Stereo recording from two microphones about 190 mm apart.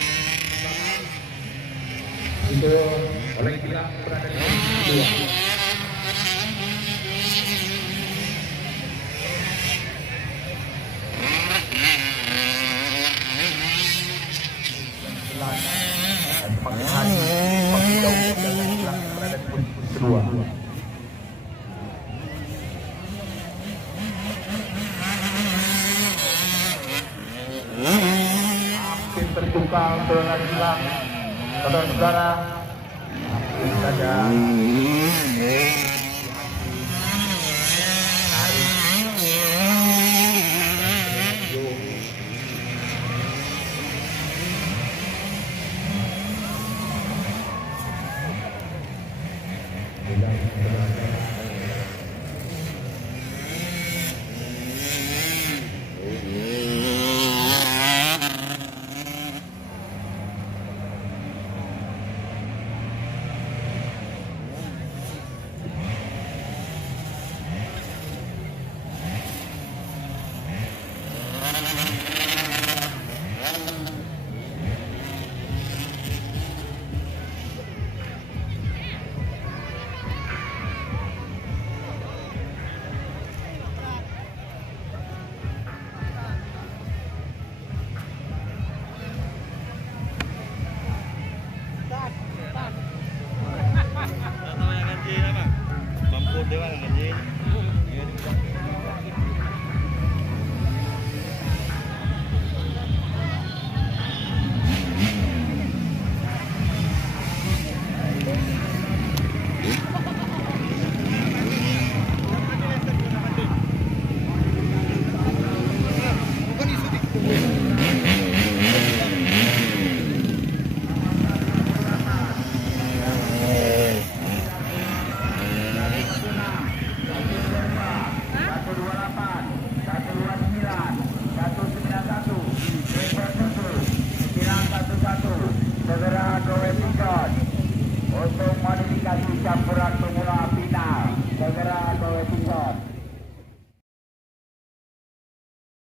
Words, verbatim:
Itu oleh kita berada di dua. Kedua. Mungkin tertukar dengan hilang, saudara-saudara. Mungkin saja. Untuk modifikasi campuran pemula final, segera ke Westinghouse.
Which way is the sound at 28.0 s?
30° right (ahead or behind).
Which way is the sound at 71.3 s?
10° right (ahead or behind).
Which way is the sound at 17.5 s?
40° right (ahead or behind).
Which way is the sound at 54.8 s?
75° left (ahead or behind).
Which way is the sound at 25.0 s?
5° left (ahead or behind).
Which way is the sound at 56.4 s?
50° left (ahead or behind).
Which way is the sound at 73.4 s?
20° left (ahead or behind).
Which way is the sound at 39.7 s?
25° right (ahead or behind).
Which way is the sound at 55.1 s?
50° left (ahead or behind).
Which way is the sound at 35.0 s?
45° right (ahead or behind).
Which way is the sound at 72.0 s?
Centre (ahead or behind).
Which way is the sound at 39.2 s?
5° right (ahead or behind).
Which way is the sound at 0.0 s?
25° right (ahead or behind).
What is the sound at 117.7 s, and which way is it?
Vehicle, 10° left (ahead or behind).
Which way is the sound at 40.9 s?
Centre (ahead or behind).